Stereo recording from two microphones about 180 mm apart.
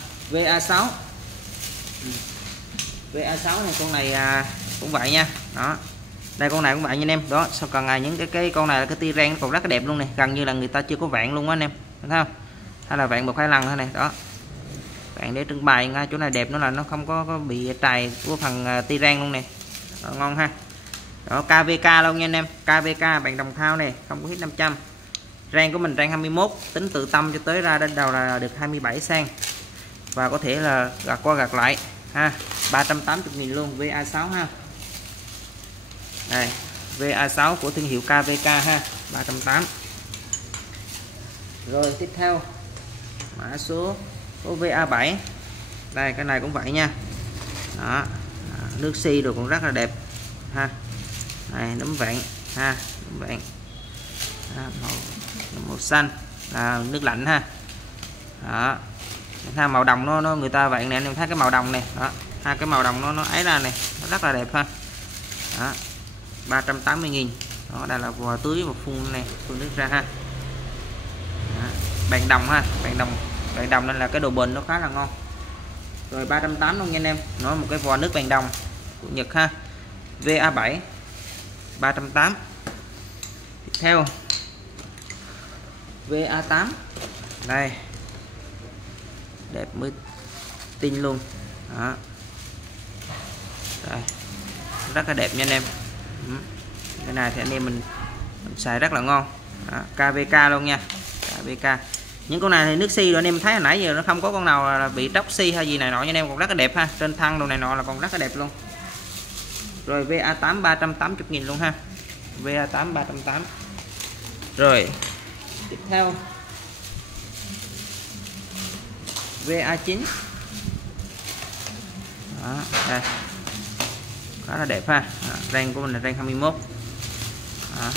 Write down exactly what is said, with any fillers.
vê a sáu. vê a sáu này con này à, cũng vậy nha. Đó. Đây con này cũng vậy nha anh em. Đó, sao cần à, những cái cái con này là cái tia ren còn rất là đẹp luôn này, gần như là người ta chưa có vạn luôn á anh em. Thấy không? Hay là vạn một hai lần thôi này. Đó. Bạn để trưng bày ngay chỗ này đẹp, nó là nó không có, có bị trầy của phần uh, tia ren luôn nè. Đó, ngon ha. Đó, ca vê ca luôn nha anh em. ca vê ca bạn đồng thau này, không có hit năm trăm. Ren của mình ren hai mươi mốt, tính từ tâm cho tới ra đến đầu là được hai mươi bảy xăng. Và có thể là gạt qua gạt lại ha. ba trăm tám mươi nghìn luôn, vê a sáu ha. Đây, vê a sáu của thương hiệu ca vê ca ha, ba trăm tám mươi. Rồi tiếp theo mã số của vê a bảy. Đây cái này cũng vậy nha. Đó, nước xi rồi cũng rất là đẹp ha. Này nấm vạn ha, nấm vạn. À, màu màu xanh là nước lạnh ha. Đó. Ha, màu đồng nó, nó người ta vậy nè, anh em thấy cái màu đồng này, đó, hai cái màu đồng nó nó ấy ra này, nó rất là đẹp ha. Đó. ba trăm tám mươi nghìn. Đó, đây là vòi tưới và phun này, phun nước ra ha. Đó. Bàn đồng ha, bàn đồng, bàn đồng nên là cái độ bền nó khá là ngon. Rồi ba trăm tám mươi luôn nha anh em. Nó một cái vòi nước bàn đồng của Nhật ha. vê a bảy ba trăm tám mươi. Tiếp theo vê a tám. Đây. Đẹp mới tin luôn. Đó. Đây. Rất là đẹp nha anh em. Cái này thì anh em mình, mình xài rất là ngon. Đó. ca vê ca luôn nha. ca vê ca. Những con này thì nước xi rồi anh em thấy hồi nãy giờ nó không có con nào là bị tróc xi hay gì này nọ nha anh em, còn rất là đẹp ha. Trên thân đồ này nọ là còn rất là đẹp luôn. Rồi vê a tám ba trăm tám mươi nghìn luôn ha. vê a tám ba trăm tám mươi. Rồi tiếp theo vê a chín. Đó, đây. Khá là đẹp ha. Ren của mình là ren hai mươi mốt. Đó.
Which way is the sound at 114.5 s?
70° left (ahead or behind).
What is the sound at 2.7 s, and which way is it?
Stir, 45° right (ahead or behind).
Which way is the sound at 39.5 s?
60° left (ahead or behind).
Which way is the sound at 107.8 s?
10° right (ahead or behind).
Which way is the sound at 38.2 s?
25° left (ahead or behind).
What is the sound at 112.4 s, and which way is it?
Speech, 10° left (ahead or behind).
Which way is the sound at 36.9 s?
5° left (ahead or behind).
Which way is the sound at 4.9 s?
Centre (ahead or behind).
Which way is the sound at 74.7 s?
10° right (ahead or behind).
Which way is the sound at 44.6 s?
10° right (ahead or behind).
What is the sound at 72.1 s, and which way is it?
Speech, centre (ahead or behind).